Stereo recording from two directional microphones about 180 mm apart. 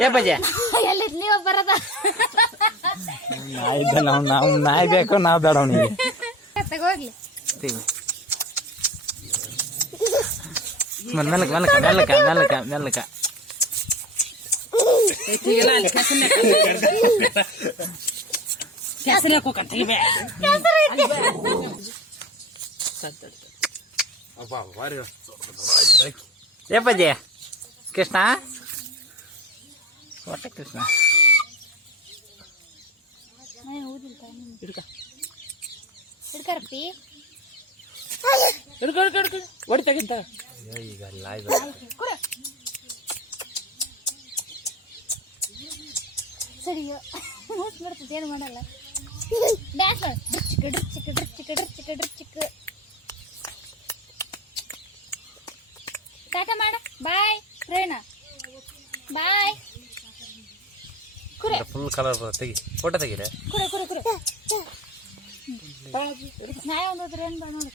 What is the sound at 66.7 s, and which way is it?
Speech, 35° left (ahead or behind).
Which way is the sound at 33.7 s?
30° left (ahead or behind).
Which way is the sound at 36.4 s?
25° left (ahead or behind).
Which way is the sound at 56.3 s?
30° left (ahead or behind).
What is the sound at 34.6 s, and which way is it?
Speech, 55° left (ahead or behind).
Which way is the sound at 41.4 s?
20° left (ahead or behind).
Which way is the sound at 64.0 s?
15° left (ahead or behind).